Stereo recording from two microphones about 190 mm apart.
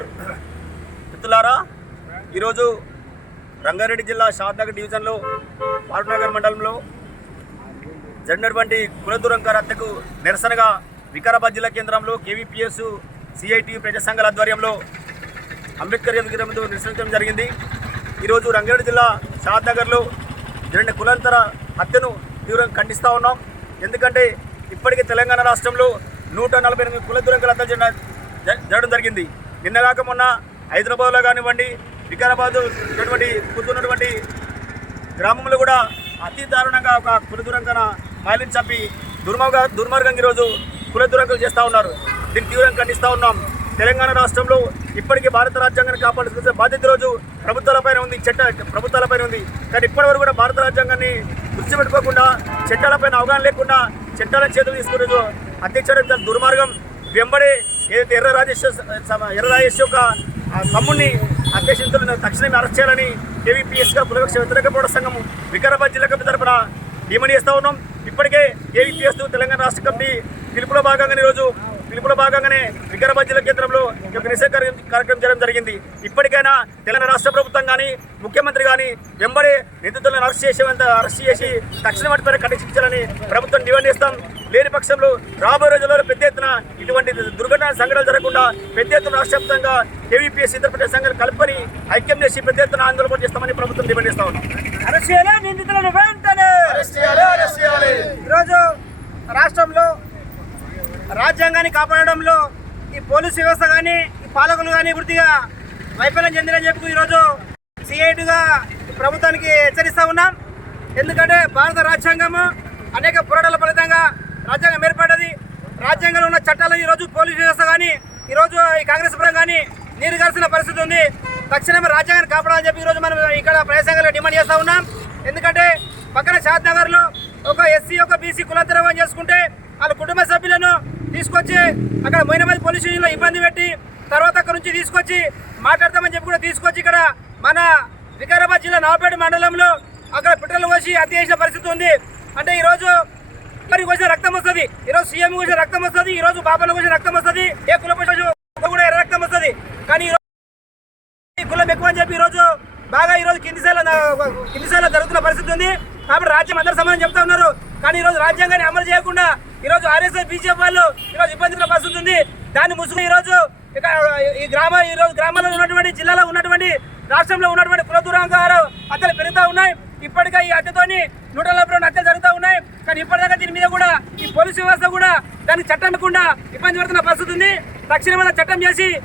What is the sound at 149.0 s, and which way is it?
Vehicle, 5° right (ahead or behind).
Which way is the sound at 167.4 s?
Centre (ahead or behind).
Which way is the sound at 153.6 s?
Centre (ahead or behind).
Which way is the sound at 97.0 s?
15° left (ahead or behind).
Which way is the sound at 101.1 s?
5° right (ahead or behind).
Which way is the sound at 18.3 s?
5° left (ahead or behind).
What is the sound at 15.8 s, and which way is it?
Speech, 5° left (ahead or behind).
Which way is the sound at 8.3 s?
15° left (ahead or behind).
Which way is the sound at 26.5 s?
15° right (ahead or behind).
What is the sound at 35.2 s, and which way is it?
Speech, 10° left (ahead or behind).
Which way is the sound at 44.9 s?
10° left (ahead or behind).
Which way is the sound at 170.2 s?
Centre (ahead or behind).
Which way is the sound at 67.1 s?
10° left (ahead or behind).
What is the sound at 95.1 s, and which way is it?
Vehicle, 15° right (ahead or behind).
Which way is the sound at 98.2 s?
10° right (ahead or behind).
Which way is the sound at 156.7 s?
5° right (ahead or behind).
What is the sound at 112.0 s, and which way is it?
Speech, 5° left (ahead or behind).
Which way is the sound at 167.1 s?
15° right (ahead or behind).